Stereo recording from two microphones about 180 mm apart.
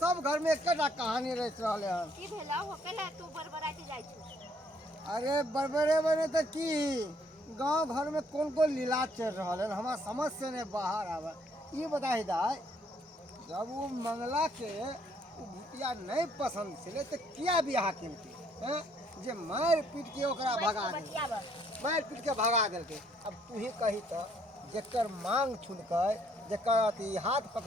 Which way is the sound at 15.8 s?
35° right (ahead or behind).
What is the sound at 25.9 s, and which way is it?
Speech, 35° right (ahead or behind).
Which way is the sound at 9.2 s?
15° right (ahead or behind).